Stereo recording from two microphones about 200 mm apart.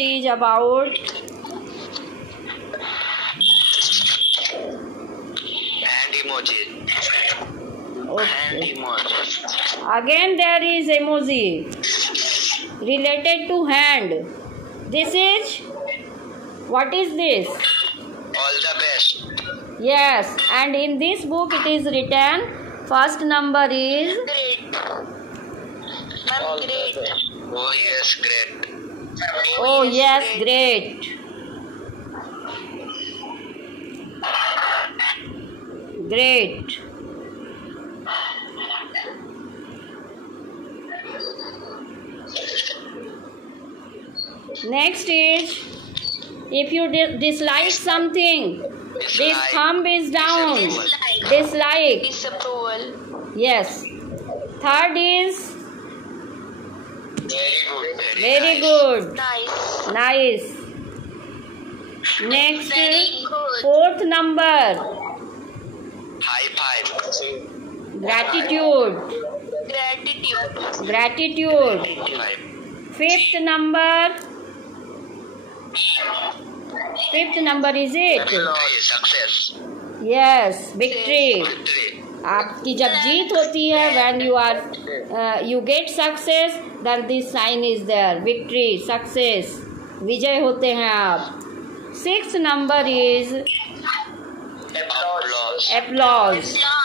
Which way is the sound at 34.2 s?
20° left (ahead or behind).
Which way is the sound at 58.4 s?
20° left (ahead or behind).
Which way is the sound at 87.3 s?
10° right (ahead or behind).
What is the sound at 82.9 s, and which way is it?
Speech, 20° left (ahead or behind).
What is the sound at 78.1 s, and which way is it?
Speech, 25° left (ahead or behind).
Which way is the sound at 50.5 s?
20° left (ahead or behind).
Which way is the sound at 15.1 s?
10° right (ahead or behind).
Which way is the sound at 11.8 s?
20° left (ahead or behind).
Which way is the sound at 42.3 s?
20° left (ahead or behind).